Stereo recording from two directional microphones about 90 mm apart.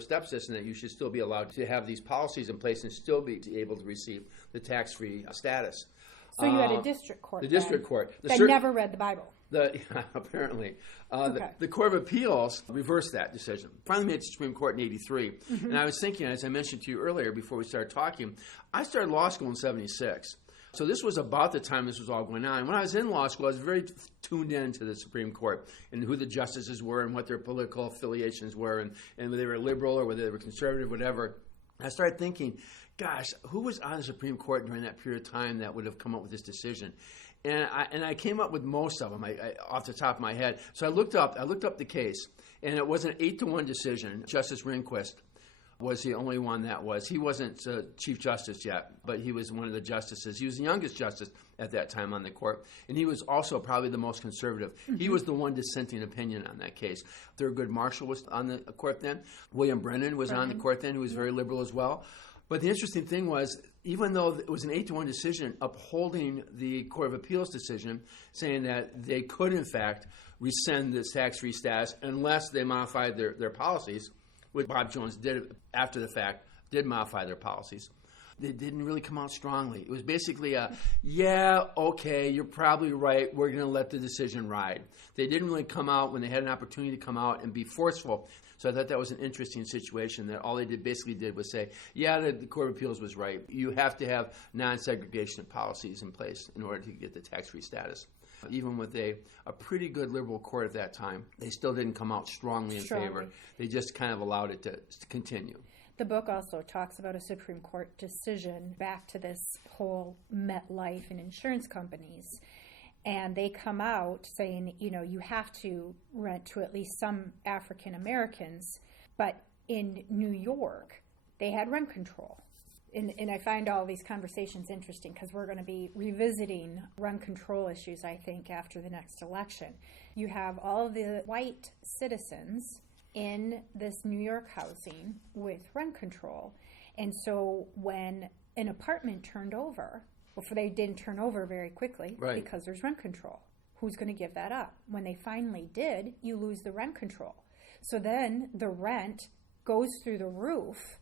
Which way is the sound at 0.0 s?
40° left (ahead or behind).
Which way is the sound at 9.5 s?
40° left (ahead or behind).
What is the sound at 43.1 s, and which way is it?
Speech, 40° left (ahead or behind).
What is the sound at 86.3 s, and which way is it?
A man's voice, 40° left (ahead or behind).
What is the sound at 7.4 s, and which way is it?
A man's voice, 40° left (ahead or behind).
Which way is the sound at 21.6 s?
40° left (ahead or behind).